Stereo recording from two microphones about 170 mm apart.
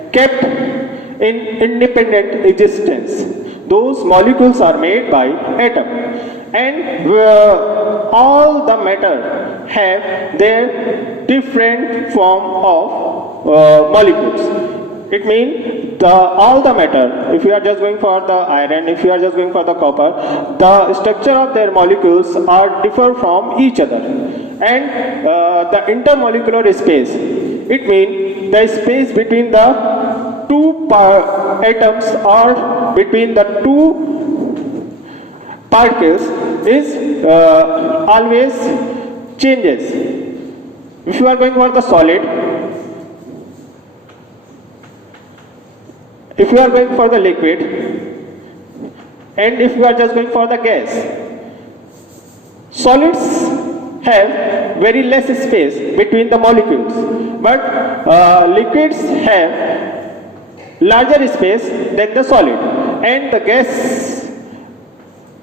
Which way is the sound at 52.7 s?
40° right (ahead or behind).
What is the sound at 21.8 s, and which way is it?
A man's voice, 45° right (ahead or behind).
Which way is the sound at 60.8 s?
45° right (ahead or behind).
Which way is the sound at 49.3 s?
45° right (ahead or behind).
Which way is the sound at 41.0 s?
45° right (ahead or behind).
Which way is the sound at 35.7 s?
45° right (ahead or behind).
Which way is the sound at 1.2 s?
45° right (ahead or behind).